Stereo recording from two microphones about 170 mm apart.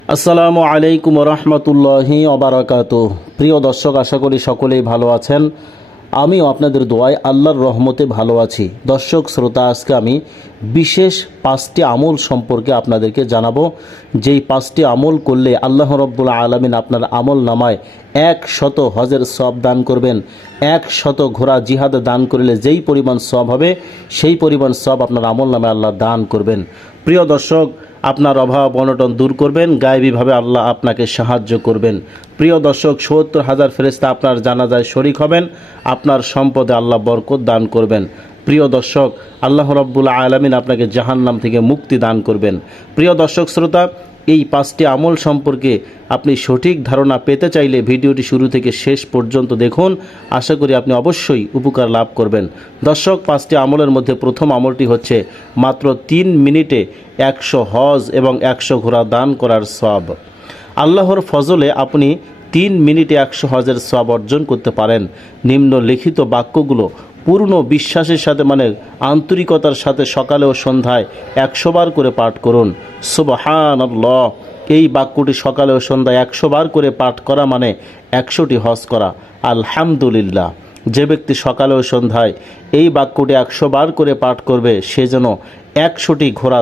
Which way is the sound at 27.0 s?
15° right (ahead or behind).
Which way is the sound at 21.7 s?
20° left (ahead or behind).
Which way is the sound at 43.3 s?
Centre (ahead or behind).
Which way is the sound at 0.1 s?
Centre (ahead or behind).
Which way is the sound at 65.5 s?
5° left (ahead or behind).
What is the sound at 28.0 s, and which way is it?
A man's voice, centre (ahead or behind).